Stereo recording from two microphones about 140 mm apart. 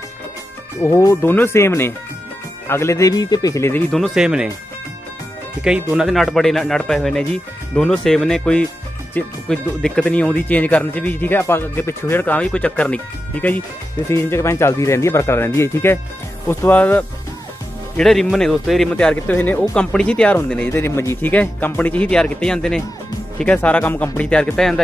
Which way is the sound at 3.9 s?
Centre (ahead or behind).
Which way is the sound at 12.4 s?
10° left (ahead or behind).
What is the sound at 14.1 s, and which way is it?
A man's voice, 20° left (ahead or behind).